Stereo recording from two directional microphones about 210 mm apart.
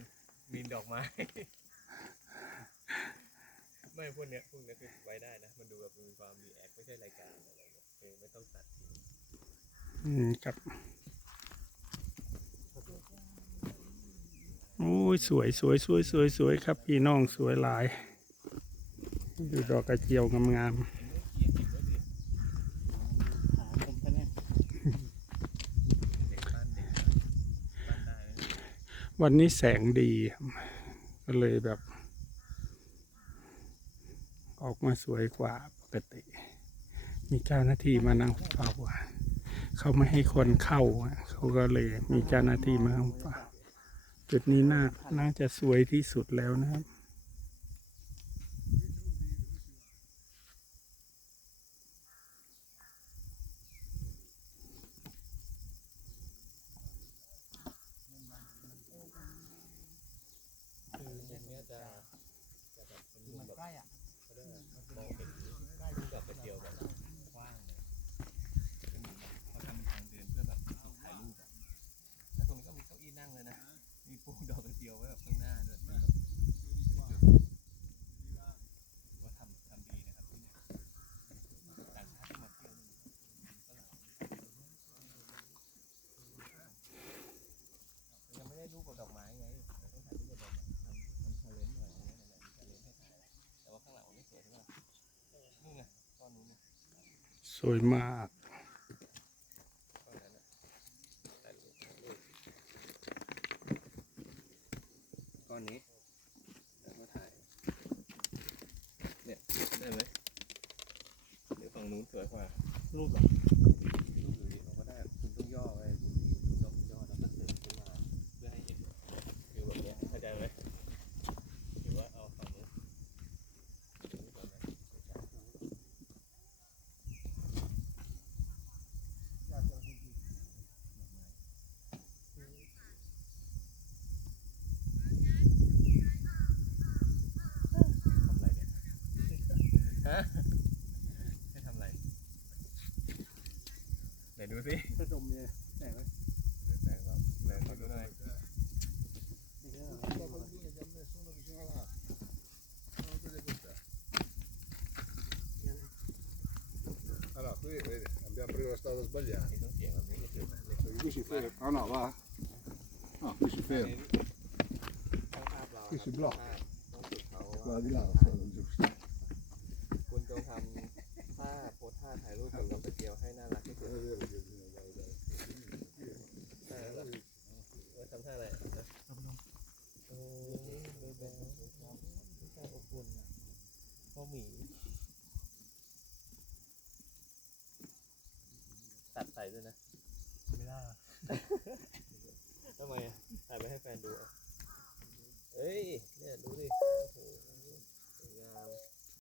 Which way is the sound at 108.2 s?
45° left (ahead or behind).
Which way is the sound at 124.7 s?
25° left (ahead or behind).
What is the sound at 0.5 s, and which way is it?
Speech, 50° right (ahead or behind).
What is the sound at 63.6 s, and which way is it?
Cricket, 5° left (ahead or behind).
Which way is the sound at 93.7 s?
25° left (ahead or behind).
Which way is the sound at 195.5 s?
45° right (ahead or behind).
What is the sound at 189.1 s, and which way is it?
Cricket, centre (ahead or behind).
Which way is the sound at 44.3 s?
15° right (ahead or behind).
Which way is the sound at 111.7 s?
40° left (ahead or behind).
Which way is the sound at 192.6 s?
40° right (ahead or behind).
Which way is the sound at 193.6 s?
40° right (ahead or behind).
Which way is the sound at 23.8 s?
35° left (ahead or behind).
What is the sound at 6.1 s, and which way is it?
Speech, 30° right (ahead or behind).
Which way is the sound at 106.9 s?
45° left (ahead or behind).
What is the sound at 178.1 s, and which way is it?
Cricket, 50° right (ahead or behind).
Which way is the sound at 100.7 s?
50° left (ahead or behind).